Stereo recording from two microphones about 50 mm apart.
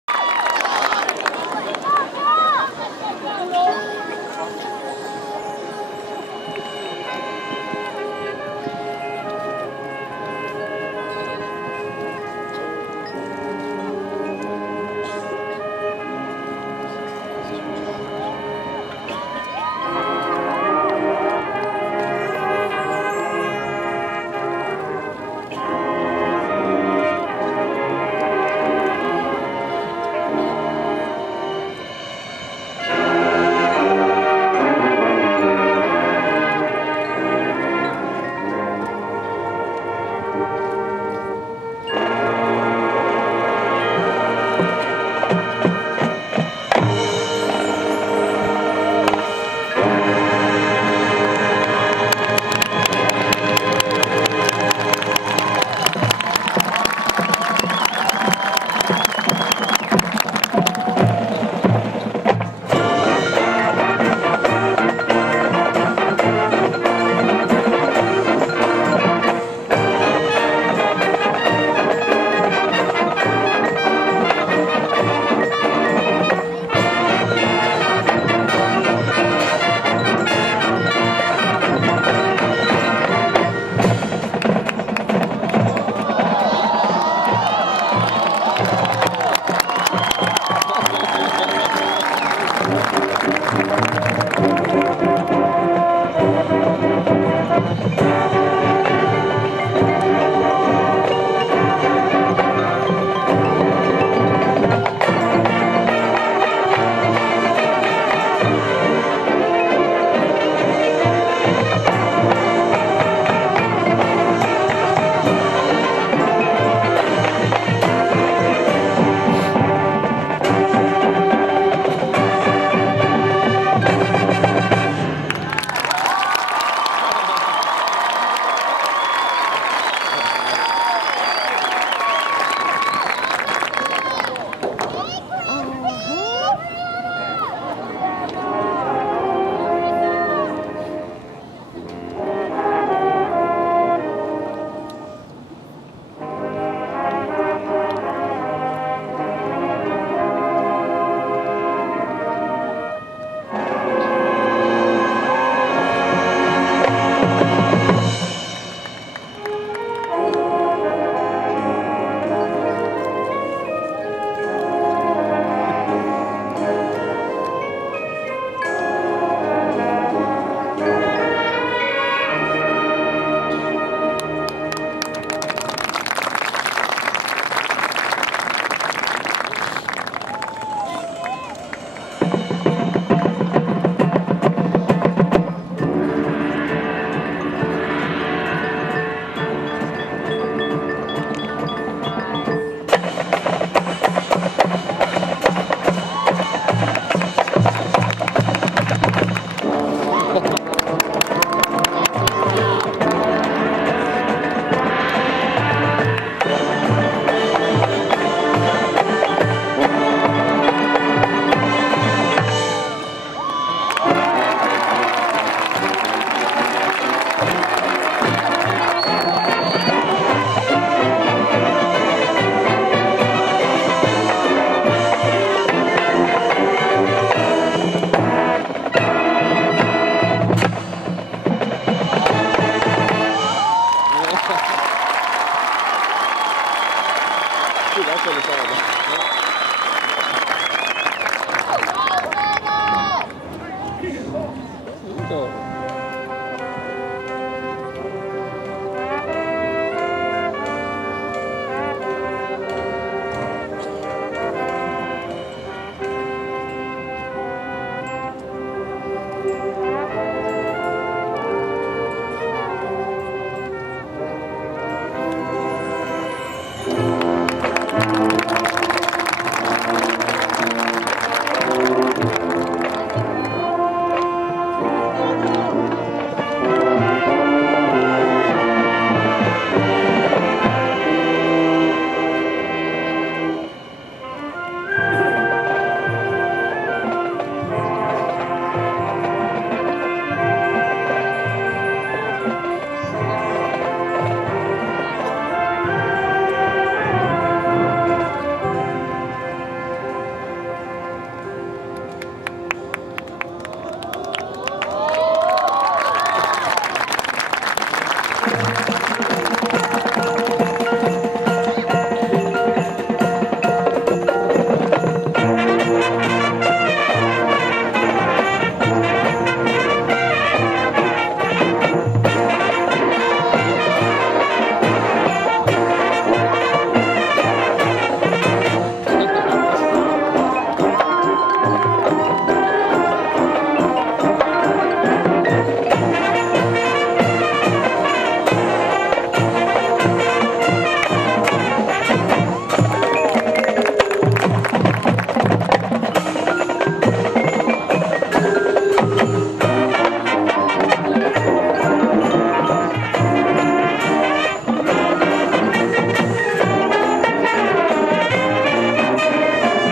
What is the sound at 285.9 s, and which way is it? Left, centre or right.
Music, centre.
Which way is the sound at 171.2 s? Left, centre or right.
Left.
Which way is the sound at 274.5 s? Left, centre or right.
Centre.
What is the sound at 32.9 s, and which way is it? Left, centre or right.
Music, centre.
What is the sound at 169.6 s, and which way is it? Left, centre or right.
Brass instrument, centre.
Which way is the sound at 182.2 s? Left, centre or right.
Centre.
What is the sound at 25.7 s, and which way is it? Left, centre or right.
Music, centre.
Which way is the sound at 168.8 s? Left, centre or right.
Centre.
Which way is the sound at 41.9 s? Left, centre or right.
Centre.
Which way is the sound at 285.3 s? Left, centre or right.
Centre.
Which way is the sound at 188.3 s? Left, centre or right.
Centre.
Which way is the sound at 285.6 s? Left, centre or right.
Centre.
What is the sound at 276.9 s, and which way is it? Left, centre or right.
Brass instrument, centre.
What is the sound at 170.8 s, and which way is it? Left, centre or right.
Music, centre.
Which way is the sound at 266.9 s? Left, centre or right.
Centre.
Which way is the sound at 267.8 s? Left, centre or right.
Left.